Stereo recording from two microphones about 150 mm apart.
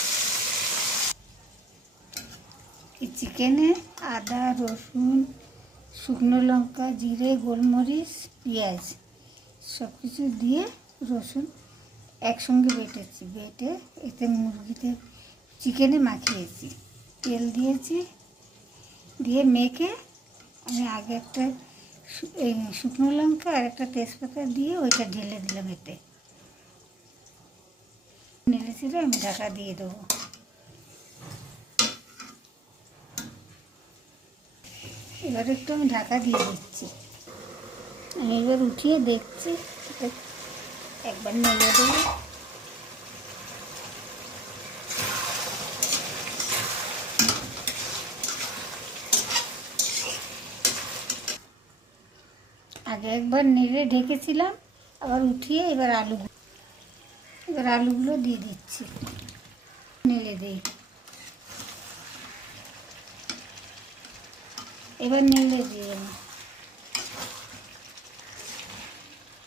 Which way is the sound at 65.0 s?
35° right (ahead or behind).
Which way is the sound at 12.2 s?
25° right (ahead or behind).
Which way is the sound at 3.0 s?
15° right (ahead or behind).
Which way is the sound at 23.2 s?
5° right (ahead or behind).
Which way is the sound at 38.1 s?
35° right (ahead or behind).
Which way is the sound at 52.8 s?
30° right (ahead or behind).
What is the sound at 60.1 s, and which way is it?
A woman's voice, 30° right (ahead or behind).